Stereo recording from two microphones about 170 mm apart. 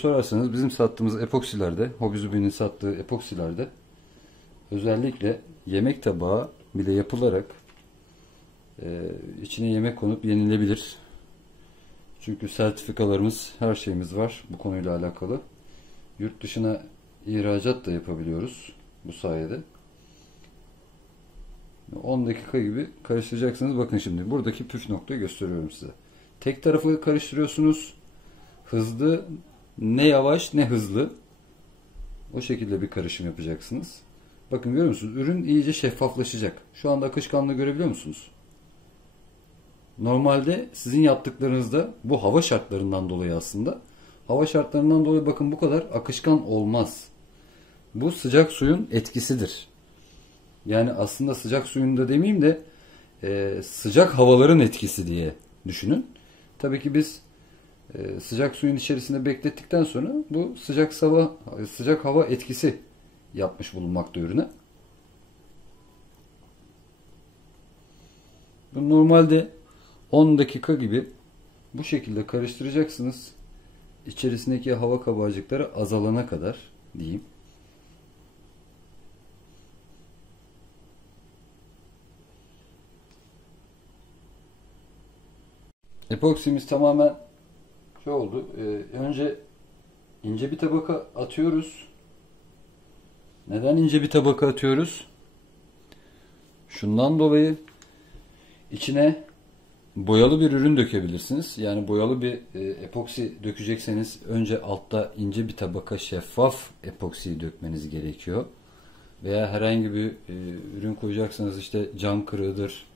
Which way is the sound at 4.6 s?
50° left (ahead or behind).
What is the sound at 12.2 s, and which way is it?
Speech, 50° left (ahead or behind).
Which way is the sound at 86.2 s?
45° left (ahead or behind).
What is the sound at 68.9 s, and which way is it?
Speech, 55° left (ahead or behind).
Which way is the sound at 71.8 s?
55° left (ahead or behind).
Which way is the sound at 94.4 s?
15° left (ahead or behind).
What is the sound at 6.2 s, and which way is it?
Speech, 20° left (ahead or behind).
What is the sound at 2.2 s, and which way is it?
Speech, 35° left (ahead or behind).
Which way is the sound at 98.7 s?
50° left (ahead or behind).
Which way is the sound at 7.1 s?
40° left (ahead or behind).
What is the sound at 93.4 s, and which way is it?
A man's voice, 50° left (ahead or behind).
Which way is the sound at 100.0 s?
30° left (ahead or behind).